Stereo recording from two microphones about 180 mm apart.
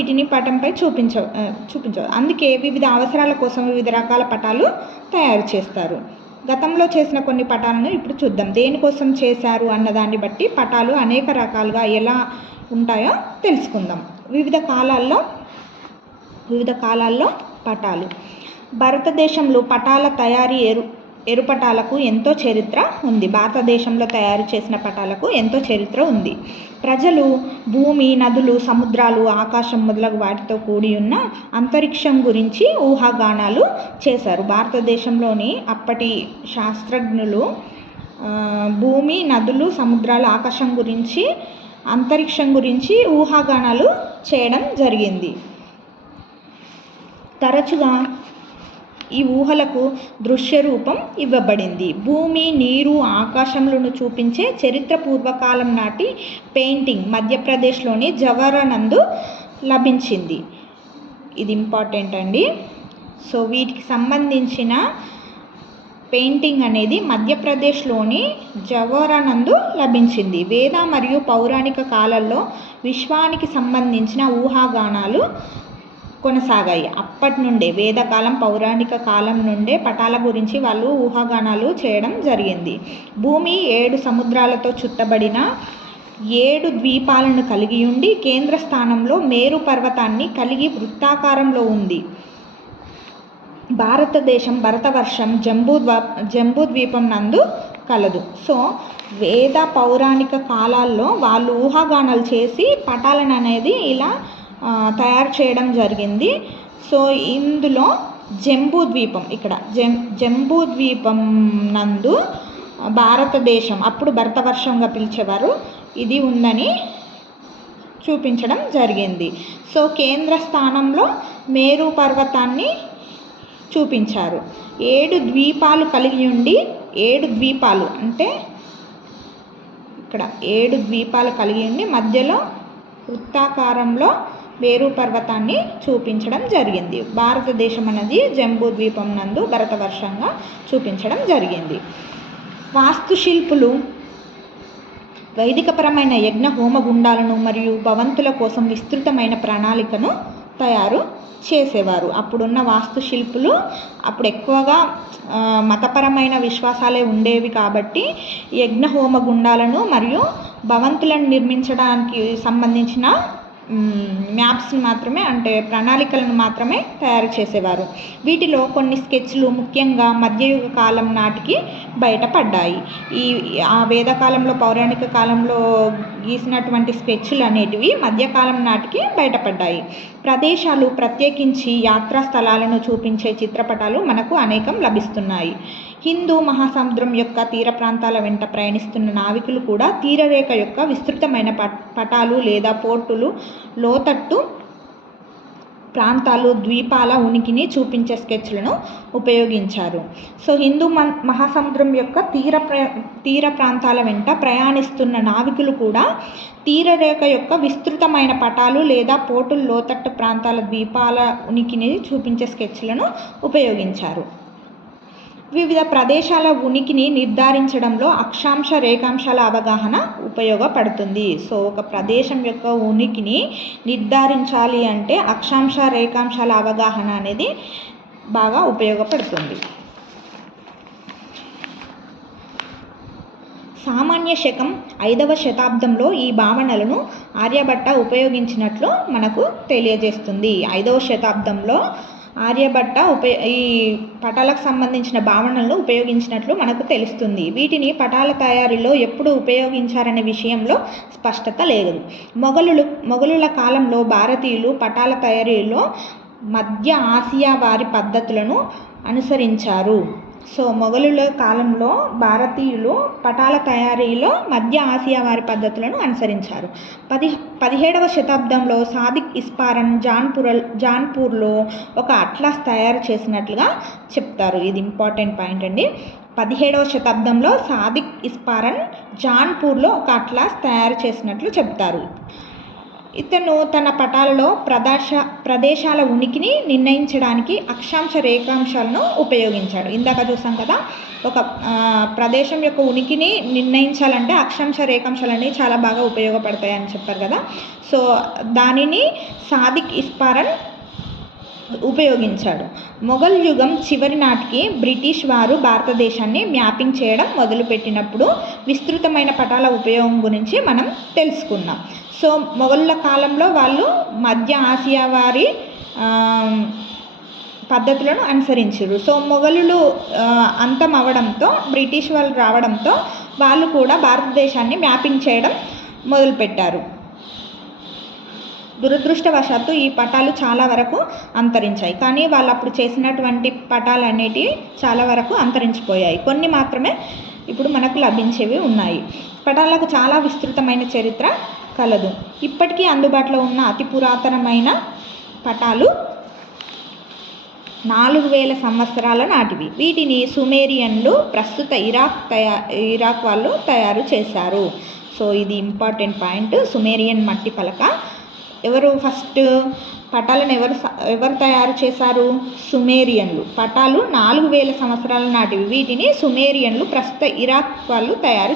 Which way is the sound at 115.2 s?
40° right (ahead or behind).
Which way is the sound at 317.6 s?
40° right (ahead or behind).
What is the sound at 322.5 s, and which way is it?
A woman's voice, 45° right (ahead or behind).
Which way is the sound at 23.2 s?
40° right (ahead or behind).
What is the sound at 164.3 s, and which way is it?
A woman's voice, 40° right (ahead or behind).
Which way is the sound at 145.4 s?
40° right (ahead or behind).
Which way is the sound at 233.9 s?
35° right (ahead or behind).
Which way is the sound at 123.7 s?
40° right (ahead or behind).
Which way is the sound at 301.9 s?
45° right (ahead or behind).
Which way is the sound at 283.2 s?
40° right (ahead or behind).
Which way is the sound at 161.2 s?
40° right (ahead or behind).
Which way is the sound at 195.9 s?
40° right (ahead or behind).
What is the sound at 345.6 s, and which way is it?
A woman's voice, 40° right (ahead or behind).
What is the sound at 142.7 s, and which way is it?
A woman's voice, 40° right (ahead or behind).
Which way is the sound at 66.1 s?
40° right (ahead or behind).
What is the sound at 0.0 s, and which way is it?
A woman's voice, 40° right (ahead or behind).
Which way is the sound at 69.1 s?
40° right (ahead or behind).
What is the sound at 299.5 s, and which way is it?
A woman's voice, 40° right (ahead or behind).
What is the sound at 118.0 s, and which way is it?
A woman's voice, 40° right (ahead or behind).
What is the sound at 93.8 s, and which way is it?
A woman's voice, 40° right (ahead or behind).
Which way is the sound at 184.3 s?
40° right (ahead or behind).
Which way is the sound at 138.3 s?
40° right (ahead or behind).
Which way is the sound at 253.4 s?
40° right (ahead or behind).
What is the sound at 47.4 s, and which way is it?
A woman's voice, 40° right (ahead or behind).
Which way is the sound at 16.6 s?
40° right (ahead or behind).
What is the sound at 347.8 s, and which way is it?
A woman's voice, 40° right (ahead or behind).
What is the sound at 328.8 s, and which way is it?
A woman's voice, 40° right (ahead or behind).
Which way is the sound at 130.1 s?
40° right (ahead or behind).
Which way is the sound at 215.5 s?
40° right (ahead or behind).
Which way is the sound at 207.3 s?
40° right (ahead or behind).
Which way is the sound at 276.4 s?
40° right (ahead or behind).